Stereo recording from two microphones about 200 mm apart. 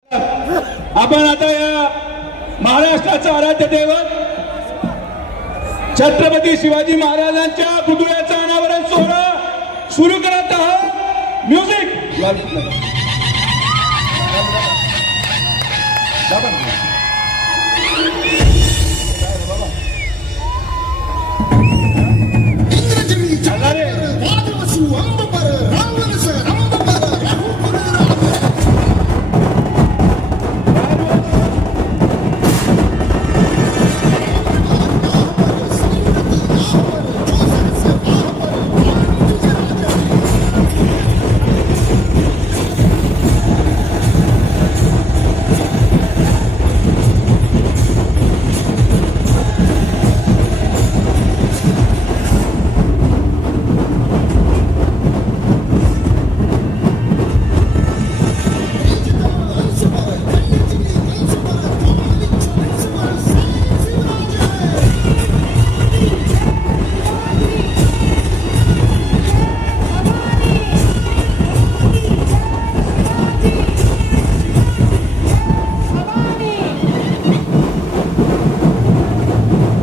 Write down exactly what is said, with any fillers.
आपण आता या महाराष्ट्राचा आराध्य दैवत छत्रपती शिवाजी महाराजांच्या पुतळ्याचा अनावरण सोहळा सुरू करत आहोत. म्युझिक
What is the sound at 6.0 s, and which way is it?
A man's voice, 30° right (ahead or behind).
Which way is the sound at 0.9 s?
30° right (ahead or behind).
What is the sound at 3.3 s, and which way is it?
Speech, 30° right (ahead or behind).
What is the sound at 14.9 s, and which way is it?
Music, 45° right (ahead or behind).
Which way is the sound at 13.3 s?
35° right (ahead or behind).